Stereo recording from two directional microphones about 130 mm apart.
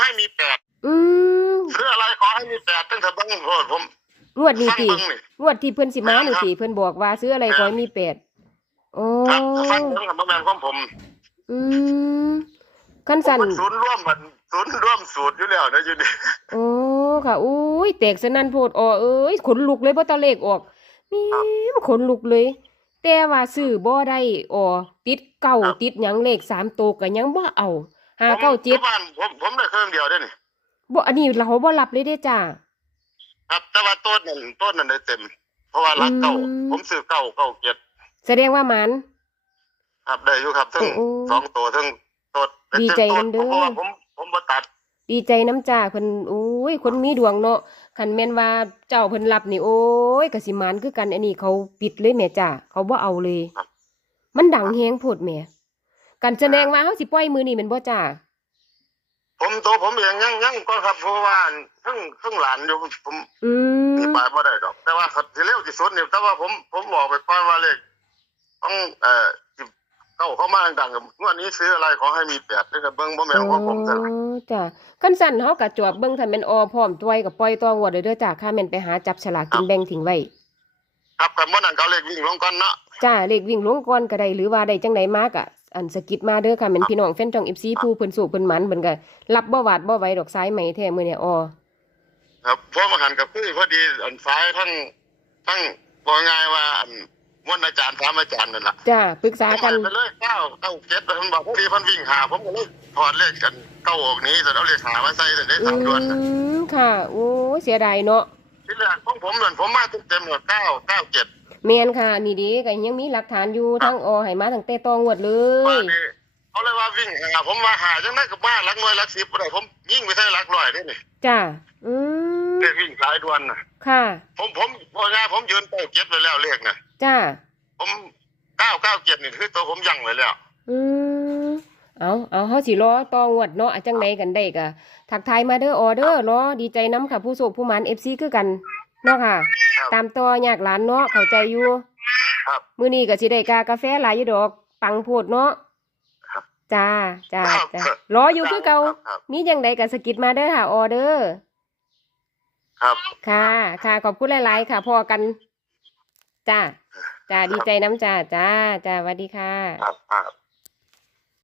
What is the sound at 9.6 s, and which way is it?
A man's voice, 5° left (ahead or behind).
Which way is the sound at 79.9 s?
25° left (ahead or behind).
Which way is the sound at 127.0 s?
25° left (ahead or behind).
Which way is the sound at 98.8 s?
30° left (ahead or behind).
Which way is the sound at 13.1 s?
25° left (ahead or behind).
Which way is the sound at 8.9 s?
25° left (ahead or behind).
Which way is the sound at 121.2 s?
15° left (ahead or behind).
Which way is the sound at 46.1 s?
20° left (ahead or behind).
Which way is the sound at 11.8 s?
25° left (ahead or behind).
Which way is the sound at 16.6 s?
25° left (ahead or behind).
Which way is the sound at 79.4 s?
10° left (ahead or behind).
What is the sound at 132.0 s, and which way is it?
A woman's voice, 35° left (ahead or behind).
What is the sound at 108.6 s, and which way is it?
Speech, 5° left (ahead or behind).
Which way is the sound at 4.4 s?
25° left (ahead or behind).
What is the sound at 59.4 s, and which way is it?
A man's voice, 5° left (ahead or behind).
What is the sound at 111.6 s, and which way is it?
A woman's voice, 25° left (ahead or behind).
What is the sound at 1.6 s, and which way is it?
Radio, 5° left (ahead or behind).